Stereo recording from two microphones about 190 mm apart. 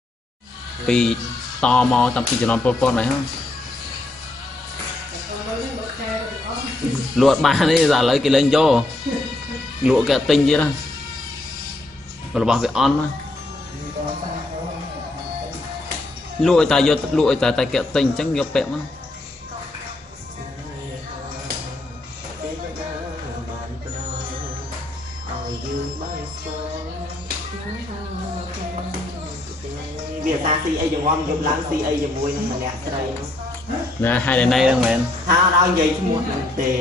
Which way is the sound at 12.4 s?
5° right (ahead or behind).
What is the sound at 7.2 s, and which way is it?
A man's voice, centre (ahead or behind).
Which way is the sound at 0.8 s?
5° left (ahead or behind).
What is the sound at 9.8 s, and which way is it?
A man's voice, centre (ahead or behind).